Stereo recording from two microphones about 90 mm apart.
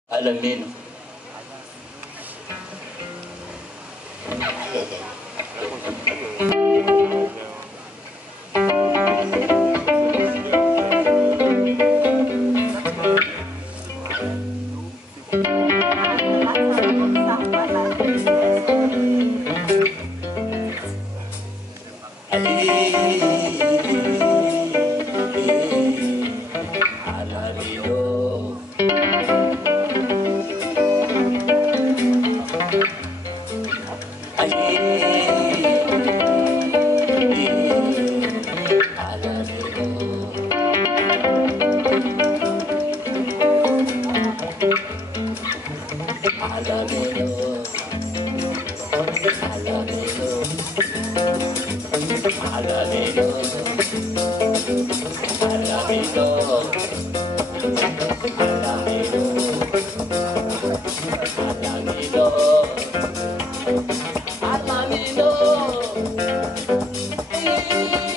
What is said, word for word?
alamin.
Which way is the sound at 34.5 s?
25° right (ahead or behind).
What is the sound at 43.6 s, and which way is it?
Music, 25° right (ahead or behind).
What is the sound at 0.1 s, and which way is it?
A man's voice, 15° right (ahead or behind).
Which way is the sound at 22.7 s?
20° right (ahead or behind).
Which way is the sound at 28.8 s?
25° right (ahead or behind).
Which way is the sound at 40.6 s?
45° left (ahead or behind).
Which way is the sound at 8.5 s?
15° right (ahead or behind).